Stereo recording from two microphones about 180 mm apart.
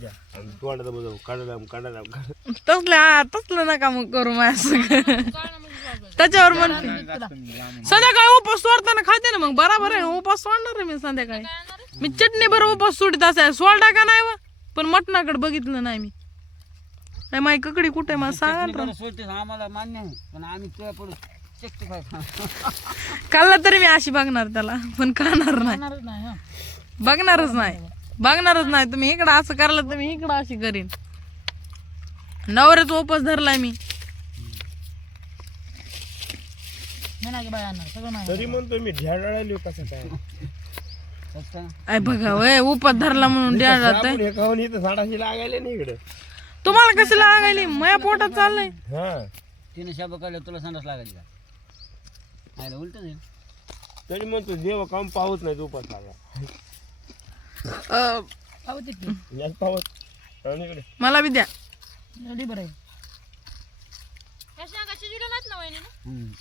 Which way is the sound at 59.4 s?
55° left (ahead or behind).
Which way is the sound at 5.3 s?
5° left (ahead or behind).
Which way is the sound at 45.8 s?
10° right (ahead or behind).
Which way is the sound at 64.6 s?
Centre (ahead or behind).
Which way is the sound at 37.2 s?
5° left (ahead or behind).